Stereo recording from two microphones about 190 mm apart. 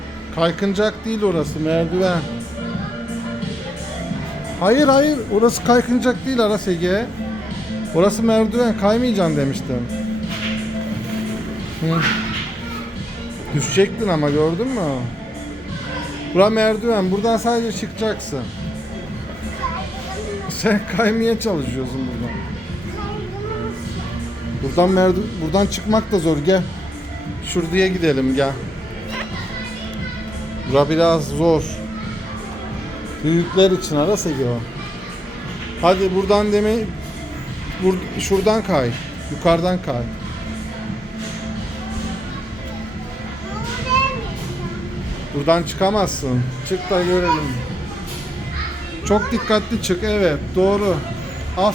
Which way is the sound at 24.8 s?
15° left (ahead or behind).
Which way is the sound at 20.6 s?
10° left (ahead or behind).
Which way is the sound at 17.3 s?
15° left (ahead or behind).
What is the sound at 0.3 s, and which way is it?
Speech, centre (ahead or behind).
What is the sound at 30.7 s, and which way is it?
A man's voice, 5° left (ahead or behind).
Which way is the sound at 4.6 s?
15° left (ahead or behind).